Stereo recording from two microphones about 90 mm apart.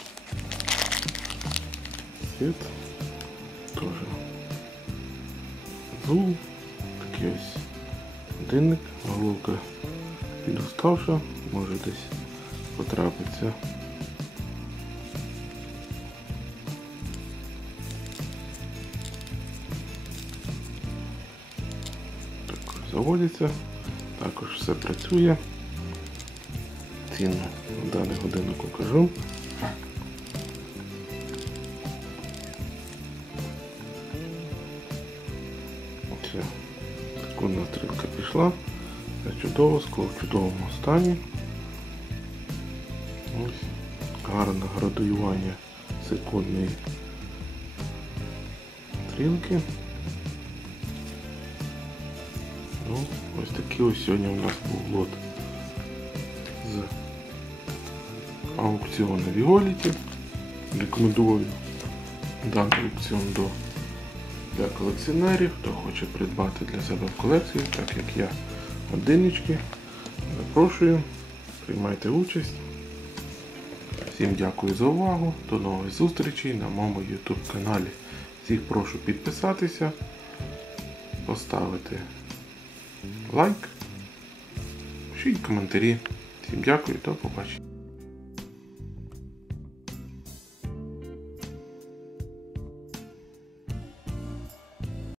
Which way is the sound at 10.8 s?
10° right (ahead or behind).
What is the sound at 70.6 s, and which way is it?
Speech, 20° right (ahead or behind).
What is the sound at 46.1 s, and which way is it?
Speech, 15° right (ahead or behind).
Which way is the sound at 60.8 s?
15° left (ahead or behind).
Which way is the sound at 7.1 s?
10° right (ahead or behind).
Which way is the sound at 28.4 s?
10° right (ahead or behind).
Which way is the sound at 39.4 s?
5° right (ahead or behind).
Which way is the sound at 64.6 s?
5° left (ahead or behind).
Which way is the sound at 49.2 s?
15° right (ahead or behind).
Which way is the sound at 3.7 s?
15° right (ahead or behind).